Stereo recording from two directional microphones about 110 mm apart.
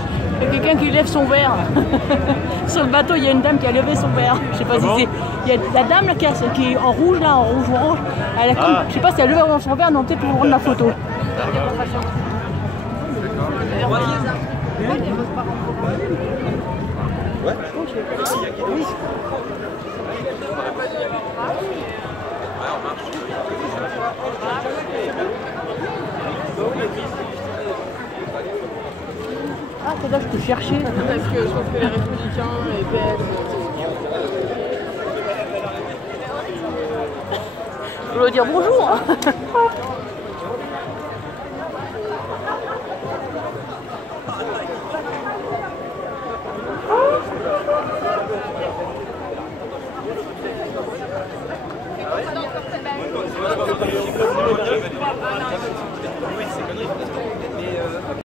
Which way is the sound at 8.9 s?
55° left (ahead or behind).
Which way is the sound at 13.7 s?
5° left (ahead or behind).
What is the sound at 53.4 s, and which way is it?
Chatter, 10° left (ahead or behind).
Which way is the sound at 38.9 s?
35° left (ahead or behind).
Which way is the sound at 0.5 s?
45° left (ahead or behind).